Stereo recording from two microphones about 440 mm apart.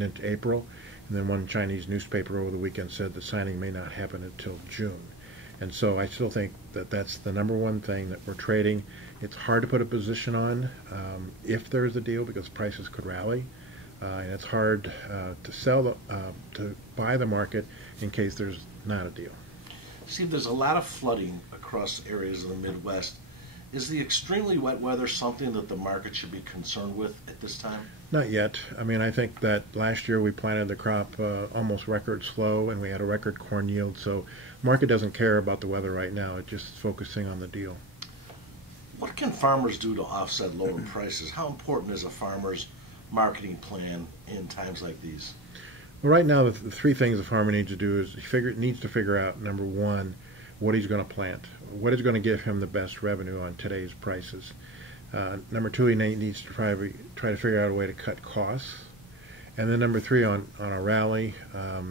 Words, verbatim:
into April, and then one Chinese newspaper over the weekend said the signing may not happen until June. And so I still think that that's the number one thing that we're trading. It's hard to put a position on um, if there's a deal because prices could rally, uh, and it's hard uh, to sell, the, uh, to buy the market in case there's not a deal. Steve, there's a lot of flooding across areas of the Midwest. Is the extremely wet weather something that the market should be concerned with at this time? Not yet. I mean, I think that last year we planted the crop uh, almost record slow, and we had a record corn yield. So the market doesn't care about the weather right now. It's just focusing on the deal. What can farmers do to offset lower prices? How important is a farmer's marketing plan in times like these? Well, right now, the, the three things a farmer needs to do is he figure, needs to figure out, number one, what he's going to plant, what is going to give him the best revenue on today's prices. Uh, number two, he needs to try, try to figure out a way to cut costs. And then number three, on, on a rally, um,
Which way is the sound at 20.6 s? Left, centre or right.
Right.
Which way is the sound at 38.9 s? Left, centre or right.
Right.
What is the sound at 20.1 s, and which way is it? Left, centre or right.
Speech, right.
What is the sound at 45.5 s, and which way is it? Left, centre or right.
Speech, right.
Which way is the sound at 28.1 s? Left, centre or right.
Right.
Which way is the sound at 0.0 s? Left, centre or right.
Right.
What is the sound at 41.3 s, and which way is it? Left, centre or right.
Speech, right.